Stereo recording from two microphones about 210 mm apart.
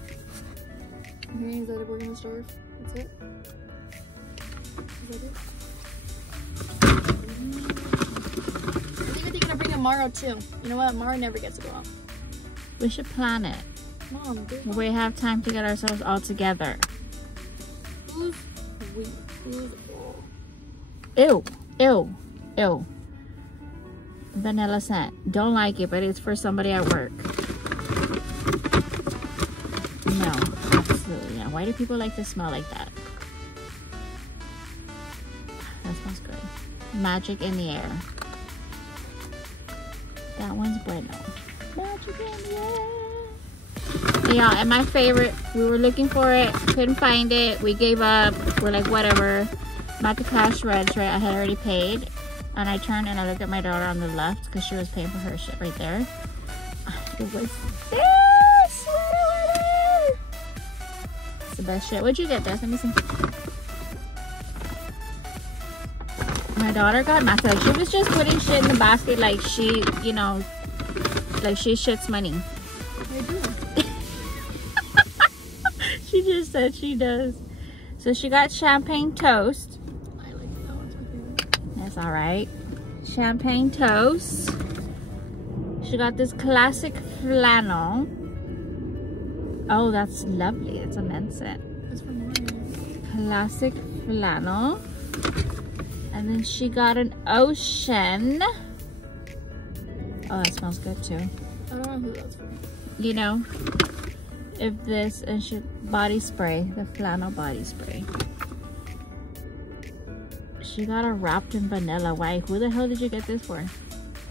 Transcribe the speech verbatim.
Okay, is that it? We're gonna starve? That's it? Is that it? I think they're gonna bring Amaro too. You know what? Amaro never gets to go out. We should plan it. Mom, we have time to get ourselves all together. Who's we? Who's all? Ew. Ew. Ew. Vanilla scent. Don't like it, but it's for somebody at work. No, absolutely not. Why do people like to smell like that? That smells good. Magic in the air. That one's bueno. Magic in the air. Yeah, and my favorite, we were looking for it, couldn't find it, we gave up, we're like whatever. I'm at the cash register, I had already paid, and I turned and I looked at my daughter on the left because she was paying for her shit right there. It was this! It's the best shit. What'd you get, Des? Let me see. My daughter got massive. Like, she was just putting shit in the basket like she, you know, like she shits money. I do. She just said she does. So she got champagne toast. I like that one's my favorite. That's all right. Champagne toast. She got this classic flannel. Oh, that's lovely. It's a men's scent. It's from mine. Classic flannel. And then she got an ocean. Oh, that smells good too. I don't know who that's for. You know, if this and she body spray, the flannel body spray. She got a wrapped in vanilla. Why? Who the hell did you get this for?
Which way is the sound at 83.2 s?
75° left (ahead or behind).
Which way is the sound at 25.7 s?
90° left.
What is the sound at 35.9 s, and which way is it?
Music, centre (ahead or behind).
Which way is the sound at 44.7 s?
90° left.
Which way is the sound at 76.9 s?
Centre (ahead or behind).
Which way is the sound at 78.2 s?
30° left (ahead or behind).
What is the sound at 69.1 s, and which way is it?
Speech, centre (ahead or behind).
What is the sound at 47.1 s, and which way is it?
Speech, centre (ahead or behind).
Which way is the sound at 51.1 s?
Centre (ahead or behind).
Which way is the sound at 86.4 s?
5° left (ahead or behind).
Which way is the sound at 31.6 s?
Centre (ahead or behind).